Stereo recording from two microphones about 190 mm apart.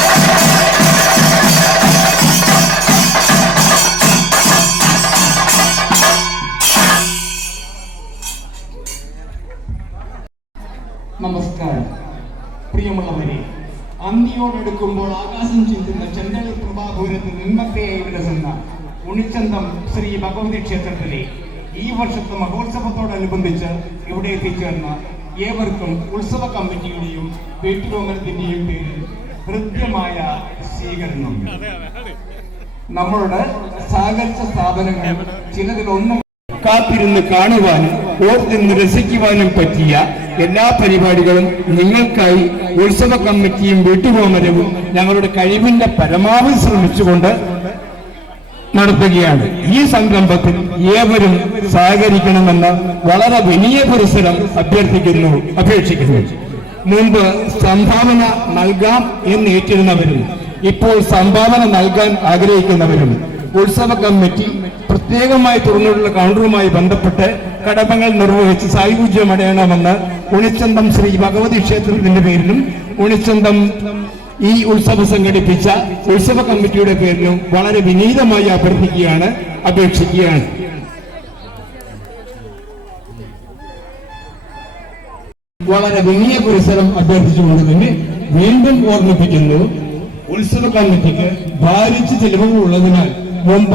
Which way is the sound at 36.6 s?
35° right (ahead or behind).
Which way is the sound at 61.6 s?
25° right (ahead or behind).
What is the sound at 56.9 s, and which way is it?
A man's voice, 60° right (ahead or behind).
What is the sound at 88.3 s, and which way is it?
Speech, 55° left (ahead or behind).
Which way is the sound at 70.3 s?
15° right (ahead or behind).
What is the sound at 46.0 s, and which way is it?
A man's voice, 15° right (ahead or behind).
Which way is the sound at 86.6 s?
30° left (ahead or behind).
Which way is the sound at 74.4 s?
20° right (ahead or behind).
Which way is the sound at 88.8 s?
35° left (ahead or behind).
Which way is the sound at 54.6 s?
40° right (ahead or behind).